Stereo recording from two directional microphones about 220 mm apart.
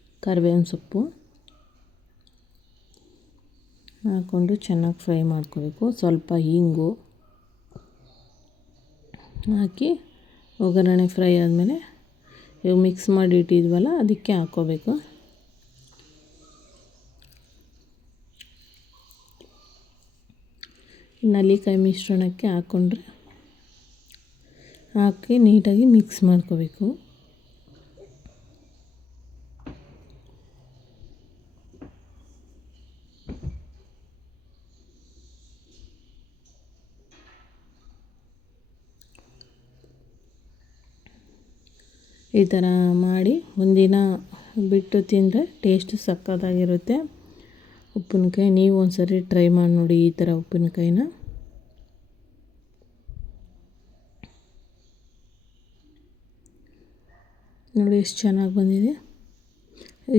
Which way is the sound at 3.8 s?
25° left (ahead or behind).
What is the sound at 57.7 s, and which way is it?
Speech, 30° left (ahead or behind).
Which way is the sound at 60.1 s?
25° left (ahead or behind).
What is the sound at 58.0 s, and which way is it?
Speech, 45° left (ahead or behind).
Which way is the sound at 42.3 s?
30° left (ahead or behind).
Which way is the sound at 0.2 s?
25° left (ahead or behind).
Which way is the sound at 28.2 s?
25° left (ahead or behind).